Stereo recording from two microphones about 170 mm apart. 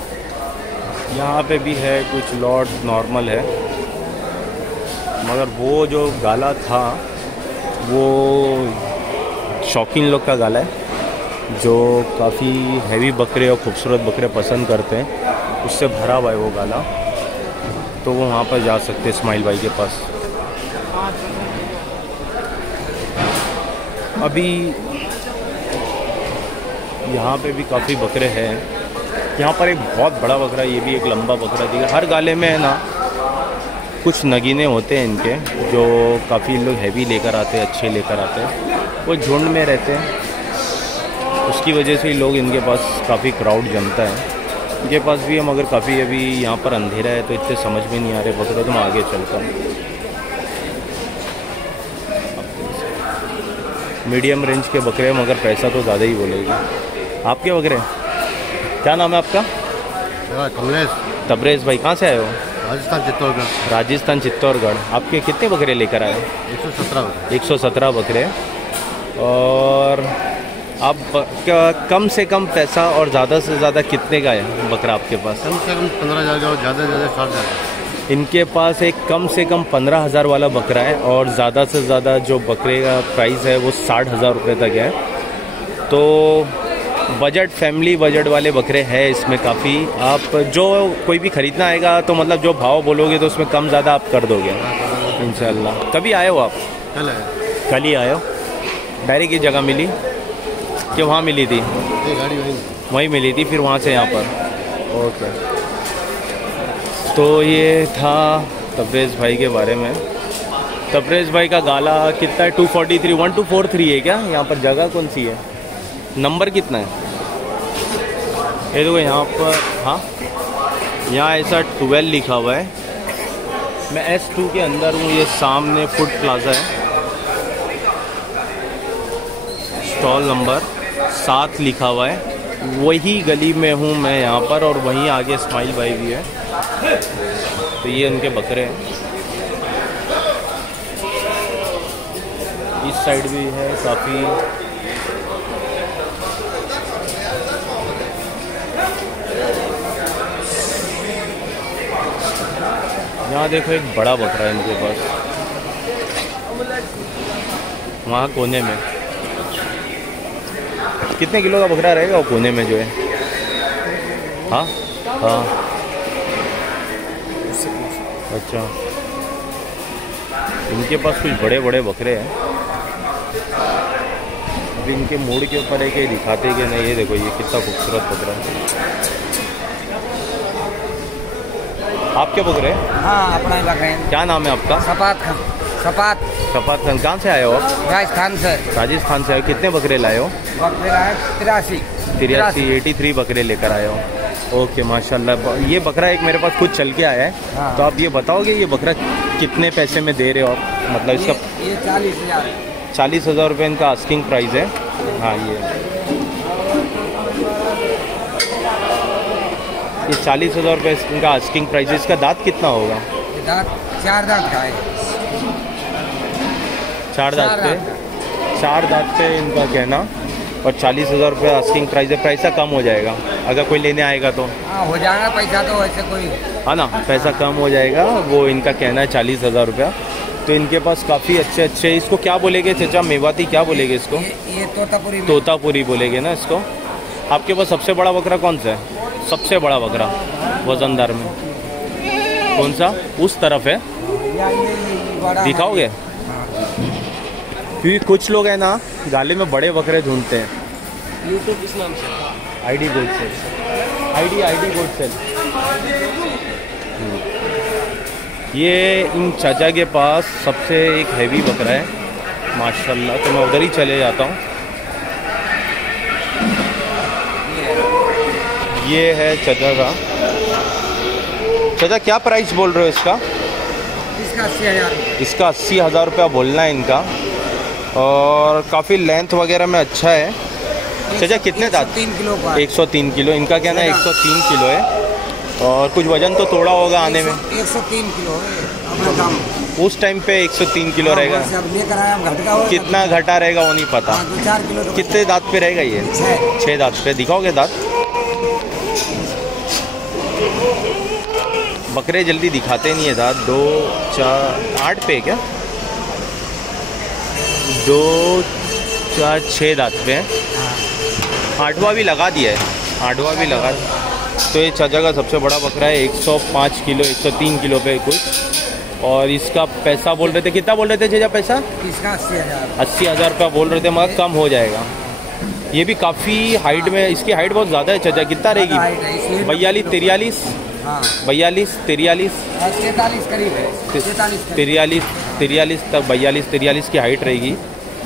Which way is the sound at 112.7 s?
5° right (ahead or behind).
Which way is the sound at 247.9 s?
20° right (ahead or behind).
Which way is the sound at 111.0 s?
5° right (ahead or behind).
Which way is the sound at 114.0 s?
10° left (ahead or behind).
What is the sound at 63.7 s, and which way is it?
Speech, centre (ahead or behind).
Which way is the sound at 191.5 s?
Centre (ahead or behind).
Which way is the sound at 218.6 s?
15° right (ahead or behind).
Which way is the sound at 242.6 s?
Centre (ahead or behind).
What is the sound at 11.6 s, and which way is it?
Speech, 15° left (ahead or behind).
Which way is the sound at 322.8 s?
5° left (ahead or behind).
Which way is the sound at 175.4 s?
20° right (ahead or behind).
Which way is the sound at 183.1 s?
10° left (ahead or behind).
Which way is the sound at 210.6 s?
5° right (ahead or behind).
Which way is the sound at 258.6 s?
5° right (ahead or behind).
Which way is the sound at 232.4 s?
5° left (ahead or behind).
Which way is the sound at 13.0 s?
Centre (ahead or behind).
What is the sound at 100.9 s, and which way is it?
Mantra, 5° left (ahead or behind).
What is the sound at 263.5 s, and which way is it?
Speech, 5° right (ahead or behind).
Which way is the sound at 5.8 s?
5° right (ahead or behind).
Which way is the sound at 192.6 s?
15° right (ahead or behind).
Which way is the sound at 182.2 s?
5° right (ahead or behind).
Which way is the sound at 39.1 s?
15° right (ahead or behind).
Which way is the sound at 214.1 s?
20° left (ahead or behind).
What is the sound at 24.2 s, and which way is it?
A man's voice, 5° left (ahead or behind).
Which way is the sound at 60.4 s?
5° right (ahead or behind).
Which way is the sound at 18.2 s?
10° left (ahead or behind).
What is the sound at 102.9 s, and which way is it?
Mantra, centre (ahead or behind).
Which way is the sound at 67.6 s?
5° left (ahead or behind).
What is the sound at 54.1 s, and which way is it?
Speech, 5° right (ahead or behind).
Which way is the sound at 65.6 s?
Centre (ahead or behind).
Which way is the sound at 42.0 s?
10° left (ahead or behind).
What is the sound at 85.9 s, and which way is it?
Speech, centre (ahead or behind).